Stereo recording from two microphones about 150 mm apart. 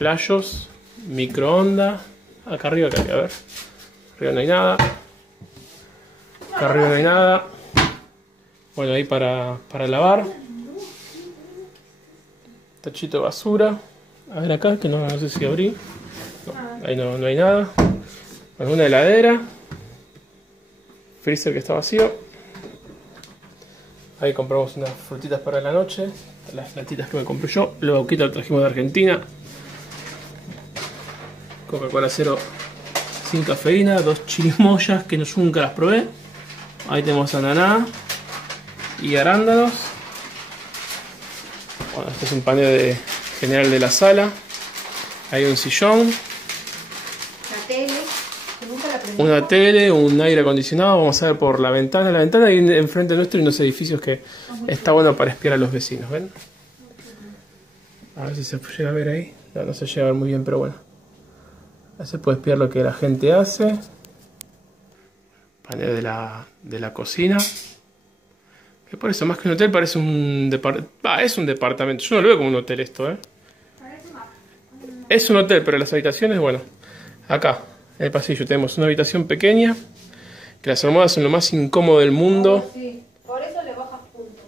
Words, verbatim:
Playos, microondas. Acá arriba, acá arriba, a ver. Arriba no hay nada. Acá arriba no hay nada. Bueno, ahí para, para lavar. Tachito de basura. A ver acá, que no, no sé si abrí. No, ahí no, no hay nada. Alguna heladera. Freezer que está vacío. Ahí compramos unas frutitas para la noche. Las latitas que me compré yo. Los bauquitos los trajimos de Argentina. Coca-Cola cero sin cafeína. Dos chirimoyas que no, nunca las probé. Ahí tenemos ananá y arándanos. Bueno, este es un paneo de general de la sala. Hay un sillón. La tele. Una tele, un aire acondicionado. Vamos a ver por la ventana. La ventana ahí enfrente nuestro y unos edificios que está bueno para espiar a los vecinos. ¿Ven? A ver si se llega a ver ahí. No, no se llega a ver muy bien, pero bueno. Ahí se puede espiar lo que la gente hace. Panel de la, de la cocina. Que por eso, más que un hotel, parece un departamento. Ah, es un departamento. Yo no lo veo como un hotel esto, ¿eh? Es un hotel, pero las habitaciones, bueno. Acá, en el pasillo, tenemos una habitación pequeña. Que las almohadas son lo más incómodo del mundo. Sí, por eso le bajas puntos.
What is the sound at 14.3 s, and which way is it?
Speech, 30° left (ahead or behind).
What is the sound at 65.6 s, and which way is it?
Speech, 10° left (ahead or behind).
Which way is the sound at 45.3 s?
Centre (ahead or behind).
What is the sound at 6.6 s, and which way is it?
Speech, 15° left (ahead or behind).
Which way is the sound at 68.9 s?
5° left (ahead or behind).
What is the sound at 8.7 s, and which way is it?
Speech, centre (ahead or behind).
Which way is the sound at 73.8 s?
5° left (ahead or behind).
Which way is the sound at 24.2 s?
10° left (ahead or behind).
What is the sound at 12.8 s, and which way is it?
Speech, centre (ahead or behind).